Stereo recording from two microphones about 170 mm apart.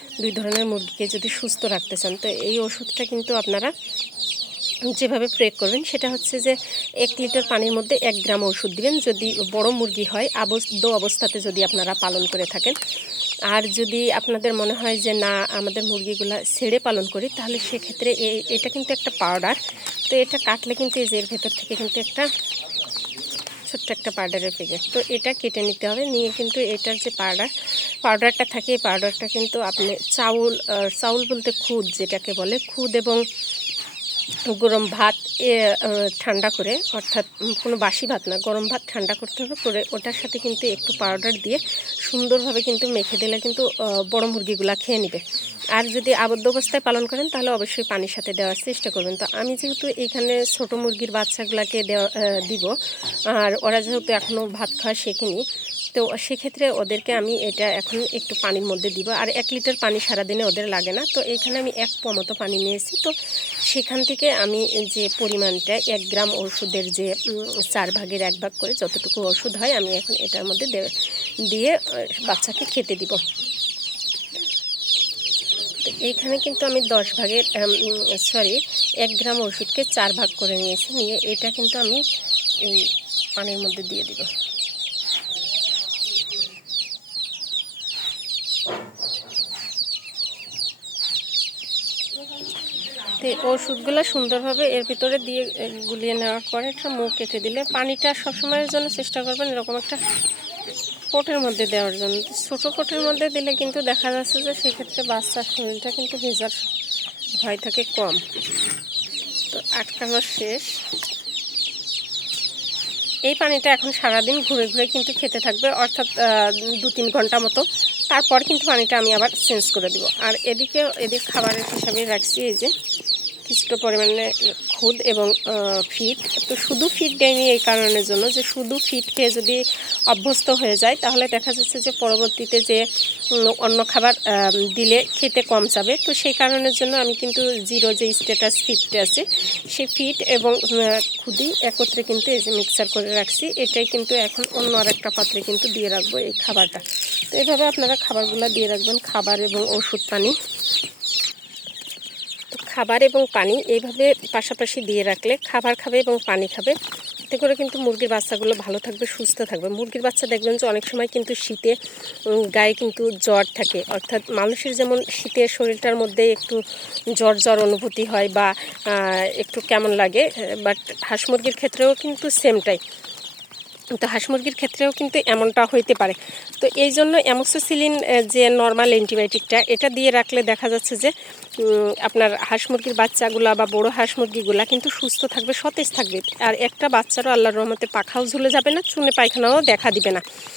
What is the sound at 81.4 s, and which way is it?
Speech, 5° left (ahead or behind).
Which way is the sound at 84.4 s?
90° right.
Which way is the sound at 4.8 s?
Centre (ahead or behind).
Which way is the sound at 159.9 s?
5° left (ahead or behind).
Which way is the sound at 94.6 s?
10° right (ahead or behind).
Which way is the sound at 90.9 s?
65° right (ahead or behind).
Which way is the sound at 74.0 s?
65° right (ahead or behind).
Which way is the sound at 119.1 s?
5° right (ahead or behind).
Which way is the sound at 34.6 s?
Centre (ahead or behind).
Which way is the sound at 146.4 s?
15° right (ahead or behind).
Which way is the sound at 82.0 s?
70° right (ahead or behind).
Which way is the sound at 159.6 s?
20° left (ahead or behind).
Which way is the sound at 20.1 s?
15° right (ahead or behind).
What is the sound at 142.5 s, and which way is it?
Speech, 5° left (ahead or behind).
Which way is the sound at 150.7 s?
75° right (ahead or behind).